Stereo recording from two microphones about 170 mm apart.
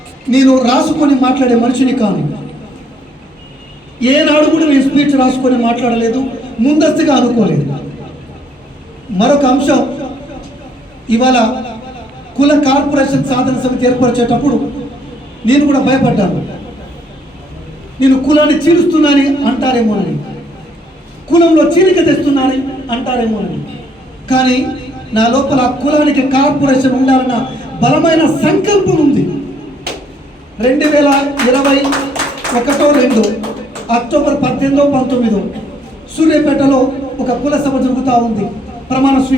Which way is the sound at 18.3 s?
30° left (ahead or behind).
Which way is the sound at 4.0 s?
30° left (ahead or behind).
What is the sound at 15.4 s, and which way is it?
A man's voice, 25° left (ahead or behind).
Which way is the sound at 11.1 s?
30° left (ahead or behind).